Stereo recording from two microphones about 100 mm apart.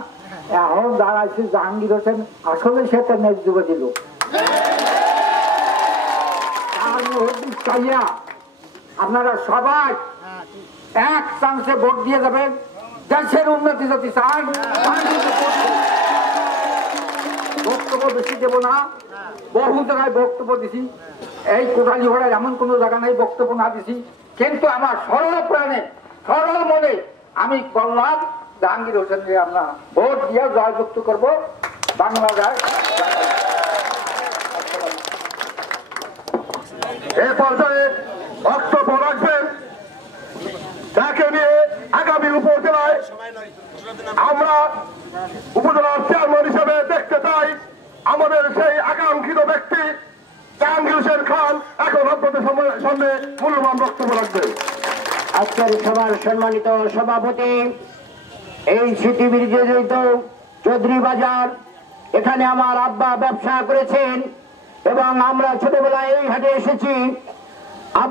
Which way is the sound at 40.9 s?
25° right (ahead or behind).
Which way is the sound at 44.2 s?
25° right (ahead or behind).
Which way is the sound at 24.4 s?
35° left (ahead or behind).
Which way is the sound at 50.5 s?
25° right (ahead or behind).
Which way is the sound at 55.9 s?
35° right (ahead or behind).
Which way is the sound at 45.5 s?
25° right (ahead or behind).